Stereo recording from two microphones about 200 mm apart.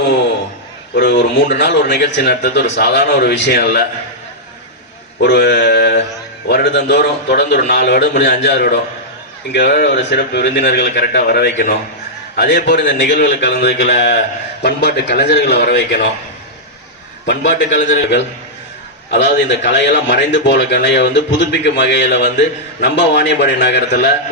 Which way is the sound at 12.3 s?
55° left (ahead or behind).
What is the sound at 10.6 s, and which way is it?
A man's voice, 45° left (ahead or behind).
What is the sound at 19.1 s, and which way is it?
A man's voice, 60° left (ahead or behind).